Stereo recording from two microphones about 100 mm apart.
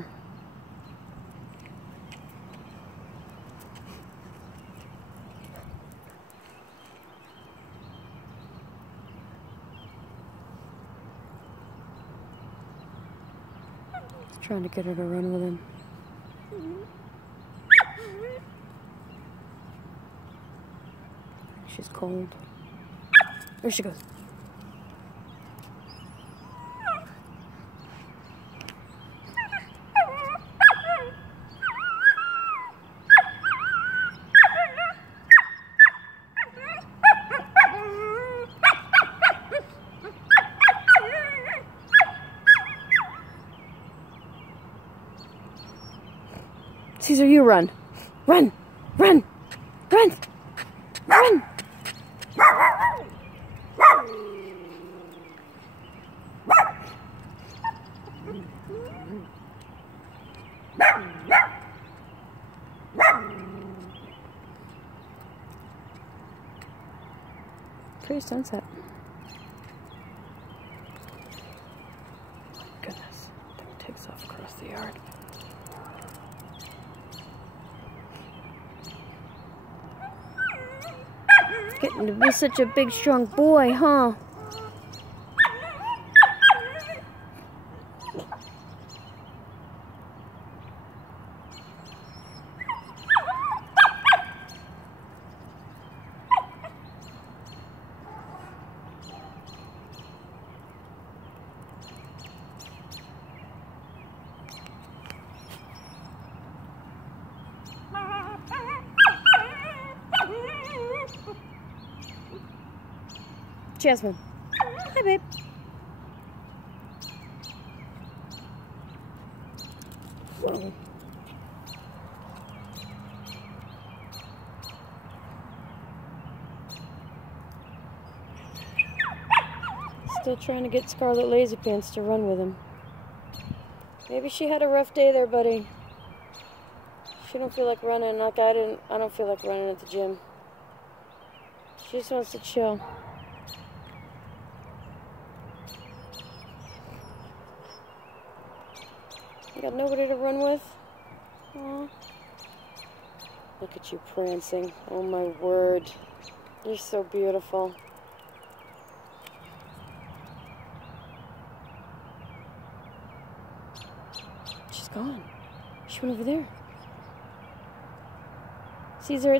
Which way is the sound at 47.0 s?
20° left (ahead or behind).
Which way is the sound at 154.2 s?
65° left (ahead or behind).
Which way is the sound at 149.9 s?
75° left (ahead or behind).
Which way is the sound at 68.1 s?
30° left (ahead or behind).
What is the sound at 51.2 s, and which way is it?
Speech, 20° left (ahead or behind).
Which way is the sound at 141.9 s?
60° left (ahead or behind).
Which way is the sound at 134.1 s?
65° left (ahead or behind).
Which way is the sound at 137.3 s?
65° left (ahead or behind).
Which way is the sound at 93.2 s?
5° left (ahead or behind).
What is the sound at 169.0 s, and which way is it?
Speech, 45° left (ahead or behind).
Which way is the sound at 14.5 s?
30° left (ahead or behind).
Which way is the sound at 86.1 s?
5° left (ahead or behind).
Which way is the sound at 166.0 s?
50° left (ahead or behind).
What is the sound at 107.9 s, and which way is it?
Dog, 20° left (ahead or behind).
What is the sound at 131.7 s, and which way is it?
Speech, 50° left (ahead or behind).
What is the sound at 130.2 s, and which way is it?
Speech, 55° left (ahead or behind).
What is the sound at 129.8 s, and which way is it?
Dog, 10° left (ahead or behind).